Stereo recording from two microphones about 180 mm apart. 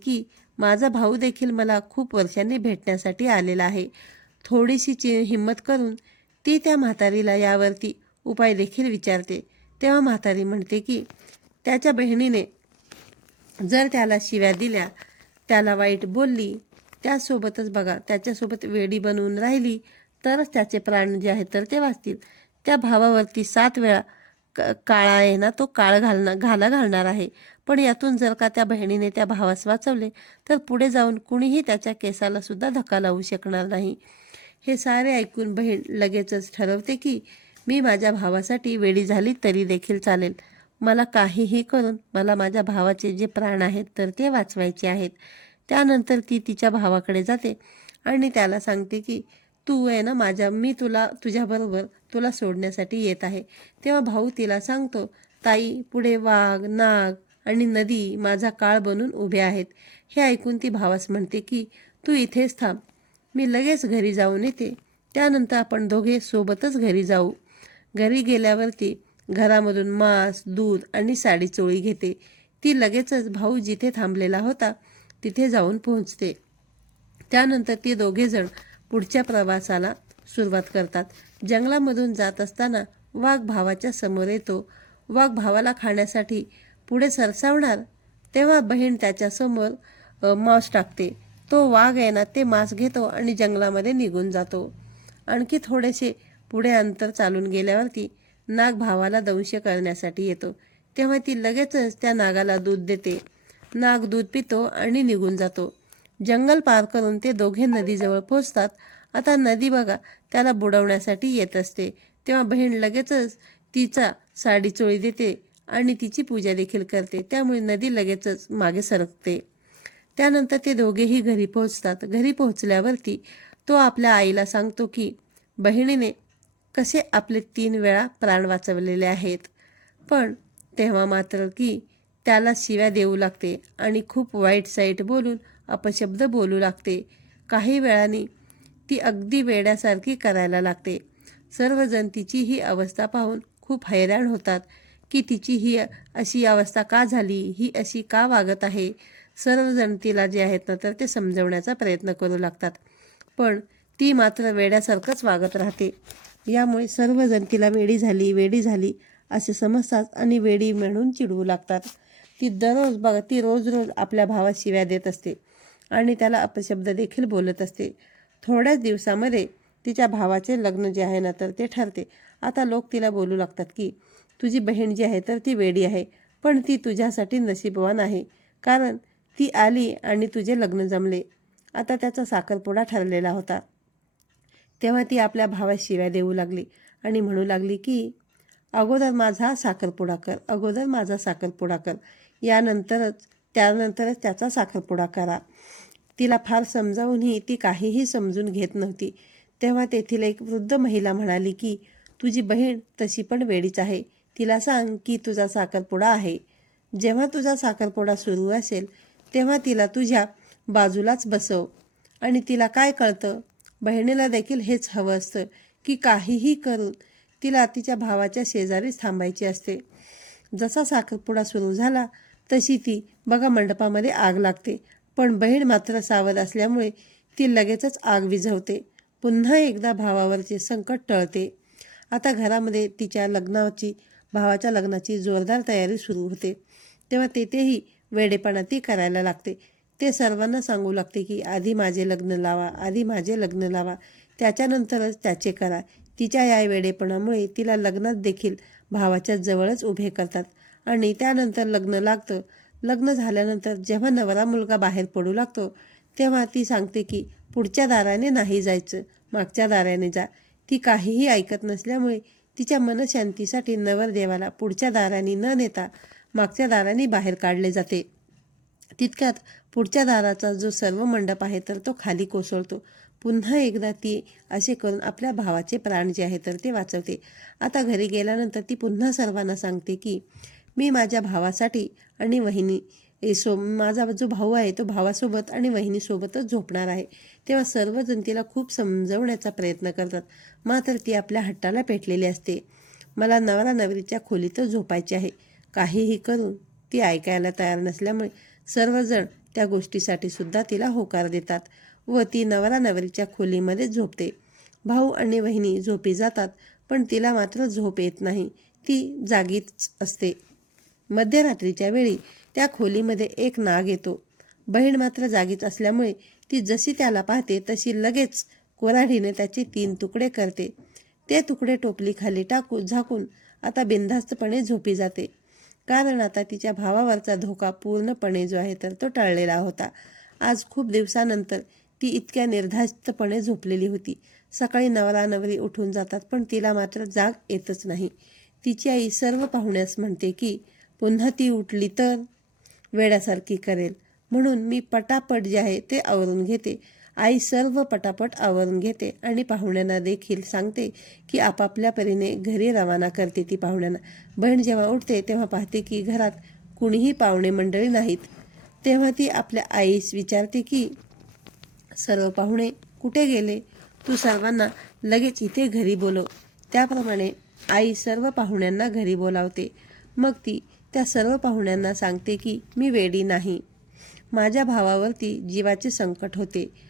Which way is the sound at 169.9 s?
30° right (ahead or behind).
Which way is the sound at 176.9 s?
55° right (ahead or behind).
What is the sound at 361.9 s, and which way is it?
A woman's voice, 55° right (ahead or behind).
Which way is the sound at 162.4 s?
30° right (ahead or behind).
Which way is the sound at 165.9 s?
50° right (ahead or behind).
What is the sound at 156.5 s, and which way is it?
A woman's voice, 50° right (ahead or behind).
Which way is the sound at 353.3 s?
50° right (ahead or behind).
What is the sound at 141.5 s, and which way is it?
A woman's voice, 65° right (ahead or behind).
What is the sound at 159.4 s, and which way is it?
A woman's voice, 45° right (ahead or behind).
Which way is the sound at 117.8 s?
65° right (ahead or behind).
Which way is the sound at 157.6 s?
90° right.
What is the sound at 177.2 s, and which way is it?
Speech, 40° right (ahead or behind).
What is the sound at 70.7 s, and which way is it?
Speech, 65° right (ahead or behind).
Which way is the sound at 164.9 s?
40° right (ahead or behind).